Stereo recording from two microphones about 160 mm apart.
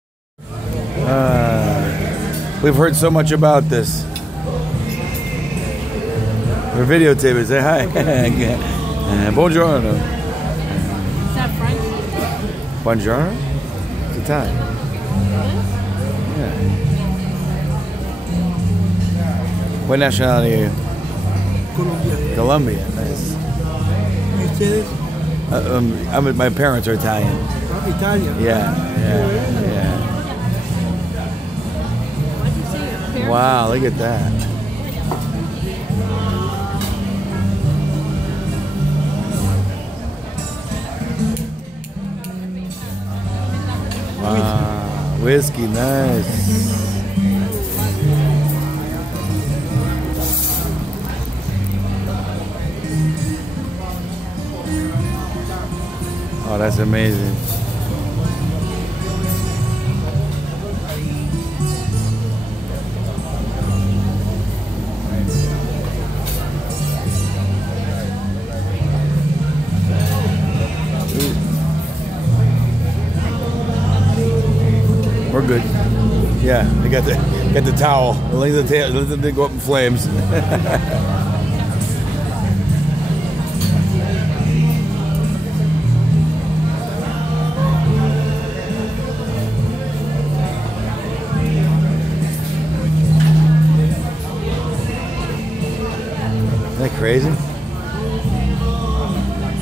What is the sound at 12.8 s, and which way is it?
Speech, 5° right (ahead or behind).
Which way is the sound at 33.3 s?
20° right (ahead or behind).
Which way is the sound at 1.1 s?
5° left (ahead or behind).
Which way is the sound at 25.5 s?
10° right (ahead or behind).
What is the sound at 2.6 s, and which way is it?
Speech, centre (ahead or behind).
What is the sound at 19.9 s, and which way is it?
Speech, 5° right (ahead or behind).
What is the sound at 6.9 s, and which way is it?
Speech, centre (ahead or behind).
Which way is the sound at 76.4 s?
10° right (ahead or behind).